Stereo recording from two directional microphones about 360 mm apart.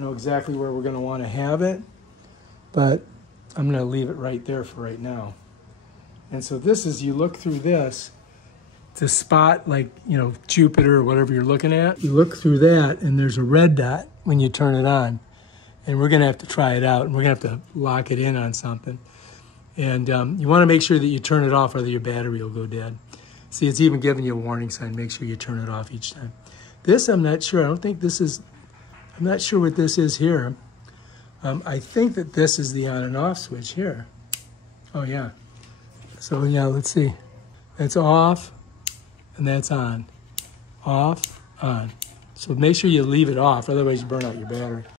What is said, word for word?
know exactly where we're going to want to have it, but I'm going to leave it right there for right now. And so this is, you look through this to spot, like, you know, Jupiter or whatever you're looking at. You look through that and there's a red dot when you turn it on. And we're going to have to try it out, and we're going to have to lock it in on something. And um, you want to make sure that you turn it off or your battery will go dead. See, it's even giving you a warning sign. Make sure you turn it off each time. This, I'm not sure. I don't think this is, I'm not sure what this is here. Um, I think that this is the on and off switch here. Oh, yeah. So, yeah, let's see. That's off, and that's on. Off, on. So make sure you leave it off, otherwise you burn out your battery.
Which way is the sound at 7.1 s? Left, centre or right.
Centre.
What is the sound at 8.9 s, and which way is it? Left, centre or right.
Speech, left.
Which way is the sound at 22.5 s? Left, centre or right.
Centre.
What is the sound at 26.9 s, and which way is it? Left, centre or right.
Speech, centre.